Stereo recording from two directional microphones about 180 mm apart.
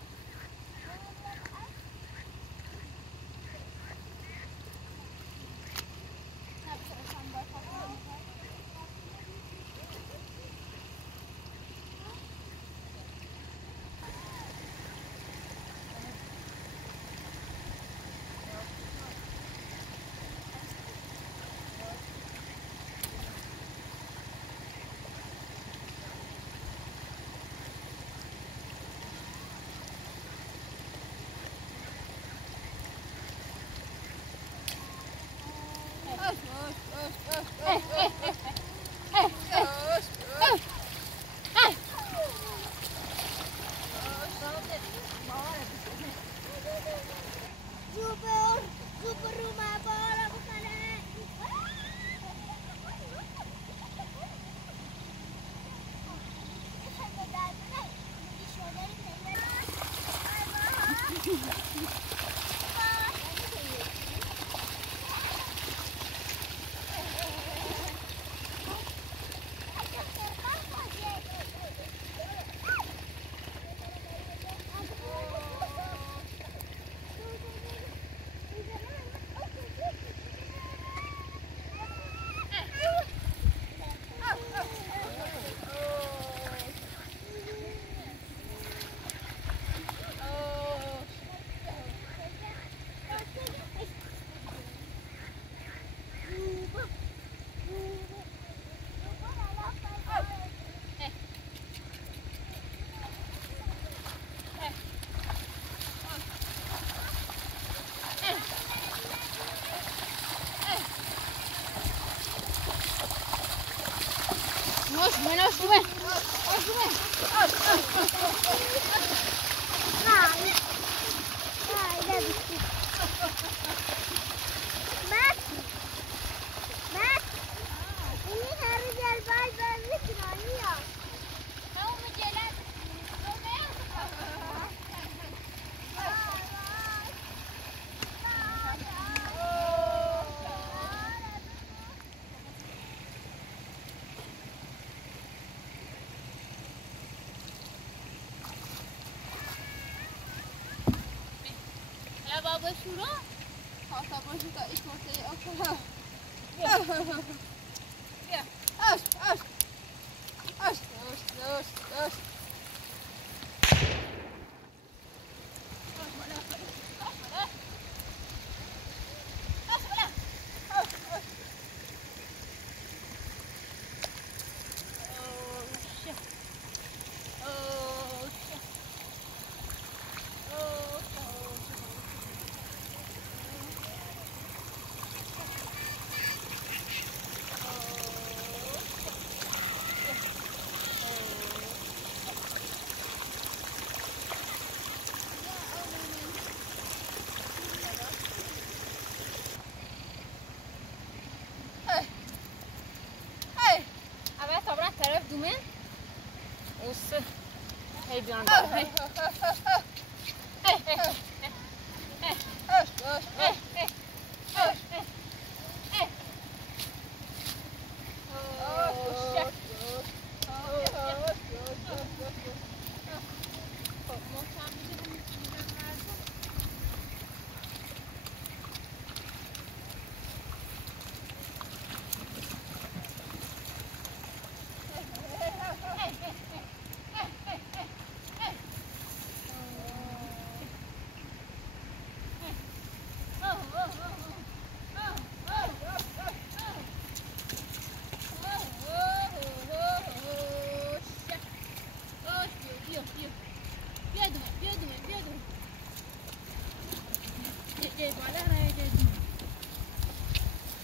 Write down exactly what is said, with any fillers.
Menos, sube. Oh, sube. Oh, oh, oh. Nah. Nah, ini bisa. Mas. Mas. Ini harus jalan-jalan di sini ya. Kamu mau jalan? Baba şura, hasta başı da iç ortaya akala. Ya, aç, aç, aç, aç, aç, aç. Dumen, olsa, hey bir anda, hey, hey, hey, hey, hey, hey, hey, hey, hey, oh, shit, oh, oh, Oke, boleh,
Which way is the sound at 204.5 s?
10° right (ahead or behind).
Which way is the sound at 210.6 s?
5° left (ahead or behind).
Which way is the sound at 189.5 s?
30° right (ahead or behind).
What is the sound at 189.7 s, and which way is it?
Boat, 35° right (ahead or behind).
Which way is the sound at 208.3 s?
5° right (ahead or behind).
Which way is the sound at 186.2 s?
40° right (ahead or behind).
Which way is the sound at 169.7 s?
15° right (ahead or behind).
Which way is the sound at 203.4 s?
20° left (ahead or behind).